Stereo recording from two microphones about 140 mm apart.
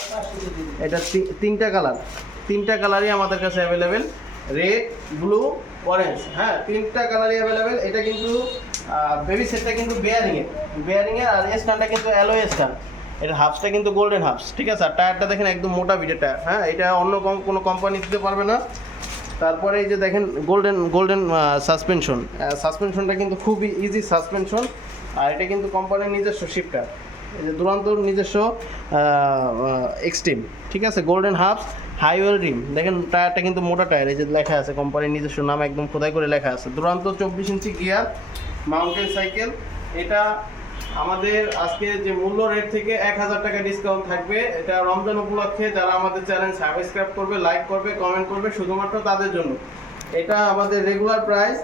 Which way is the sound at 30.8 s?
50° right (ahead or behind).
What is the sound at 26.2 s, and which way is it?
Speech, 45° right (ahead or behind).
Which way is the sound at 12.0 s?
80° right.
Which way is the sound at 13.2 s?
65° right (ahead or behind).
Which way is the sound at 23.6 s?
50° right (ahead or behind).